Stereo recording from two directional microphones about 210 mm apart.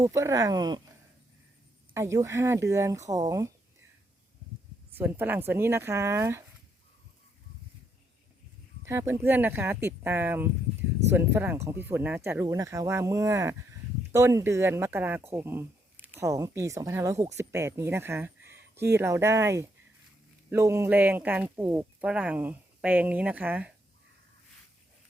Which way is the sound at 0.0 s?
15° right (ahead or behind).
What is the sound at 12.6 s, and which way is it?
Speech, 15° right (ahead or behind).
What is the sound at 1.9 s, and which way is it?
Speech, 15° right (ahead or behind).